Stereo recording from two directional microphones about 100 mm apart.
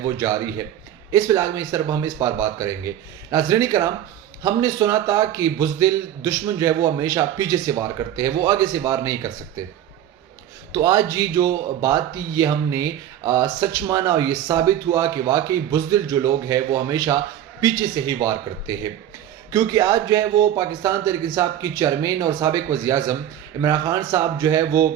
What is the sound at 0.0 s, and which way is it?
A man's voice, 35° right (ahead or behind).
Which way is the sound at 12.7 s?
35° right (ahead or behind).